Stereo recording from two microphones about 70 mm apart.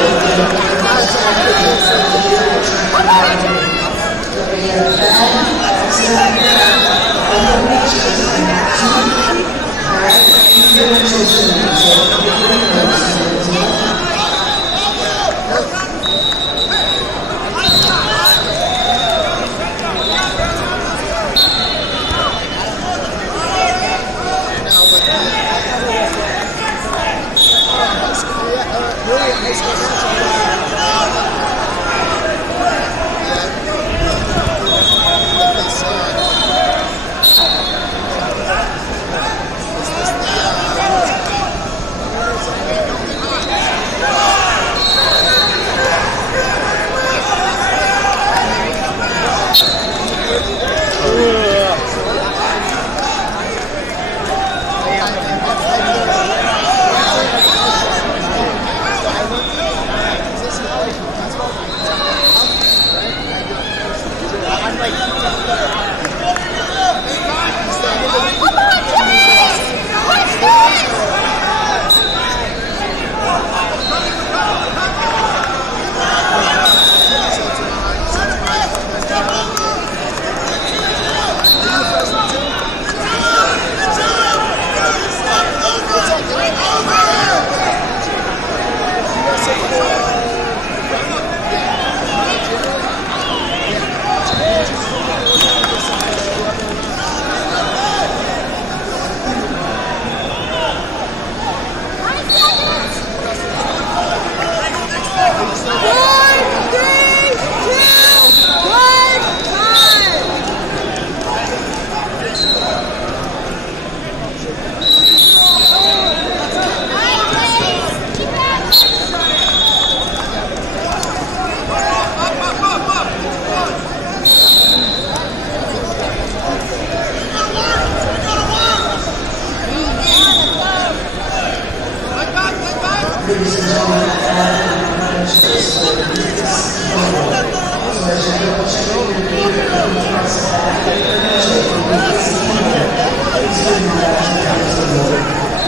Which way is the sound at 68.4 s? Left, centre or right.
Left.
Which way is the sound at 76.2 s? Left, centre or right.
Left.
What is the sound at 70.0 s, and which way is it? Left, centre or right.
Chatter, left.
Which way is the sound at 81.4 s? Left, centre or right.
Right.